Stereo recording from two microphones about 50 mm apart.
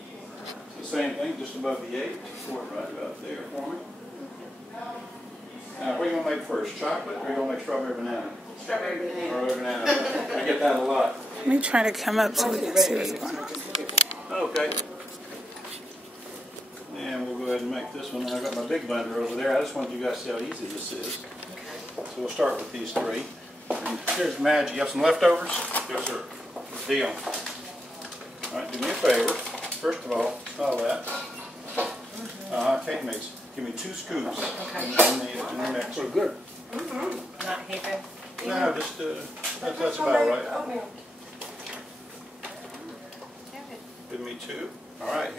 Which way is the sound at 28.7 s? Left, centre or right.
Centre.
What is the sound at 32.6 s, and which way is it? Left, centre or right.
Speech, centre.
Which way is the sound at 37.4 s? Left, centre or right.
Centre.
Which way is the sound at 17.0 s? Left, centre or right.
Centre.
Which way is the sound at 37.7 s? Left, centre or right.
Centre.